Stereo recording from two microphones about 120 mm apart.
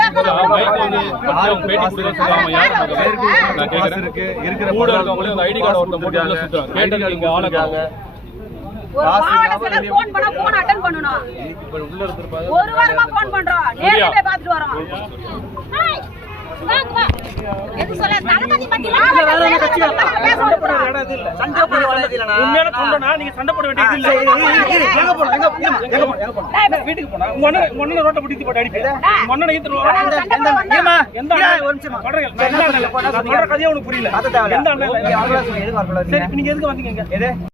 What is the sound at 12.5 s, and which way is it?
Speech, centre (ahead or behind).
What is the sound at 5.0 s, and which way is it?
Speech, 45° left (ahead or behind).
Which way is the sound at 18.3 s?
90° right.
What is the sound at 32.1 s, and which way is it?
Speech, 75° right (ahead or behind).